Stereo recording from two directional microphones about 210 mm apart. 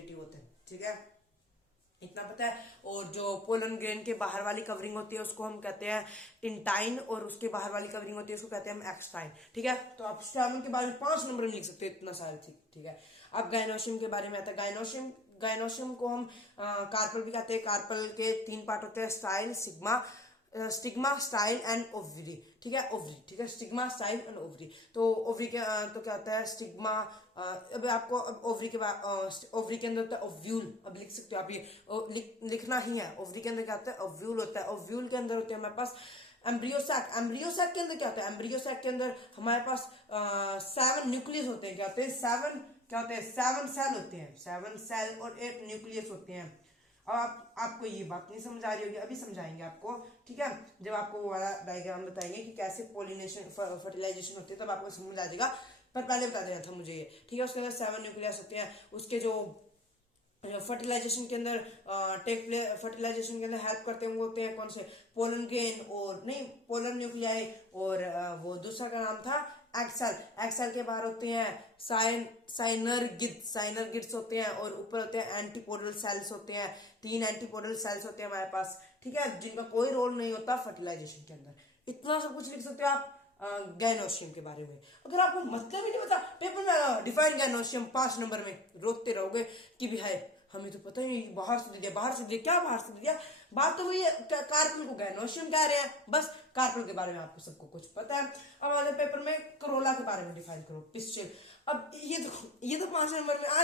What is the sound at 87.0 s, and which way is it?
Speech, 15° left (ahead or behind).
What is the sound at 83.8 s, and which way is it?
Speech, 25° left (ahead or behind).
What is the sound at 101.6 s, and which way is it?
Speech, 30° left (ahead or behind).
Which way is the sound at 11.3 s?
30° left (ahead or behind).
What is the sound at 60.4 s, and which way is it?
A man's voice, 30° left (ahead or behind).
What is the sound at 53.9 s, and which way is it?
A man's voice, 25° left (ahead or behind).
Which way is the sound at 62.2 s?
35° left (ahead or behind).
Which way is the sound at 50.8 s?
5° left (ahead or behind).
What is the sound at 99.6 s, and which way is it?
Speech, 20° left (ahead or behind).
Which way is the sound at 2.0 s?
50° left (ahead or behind).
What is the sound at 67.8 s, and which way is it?
Speech, 10° left (ahead or behind).